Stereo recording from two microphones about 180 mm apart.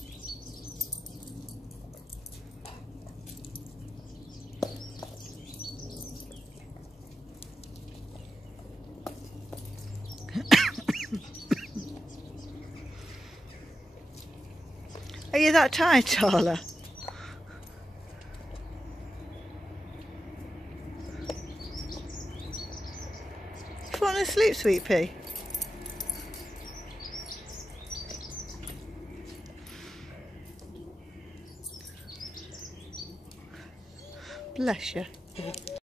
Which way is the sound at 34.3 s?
Centre (ahead or behind).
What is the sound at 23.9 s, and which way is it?
Speech, centre (ahead or behind).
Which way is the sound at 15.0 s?
Centre (ahead or behind).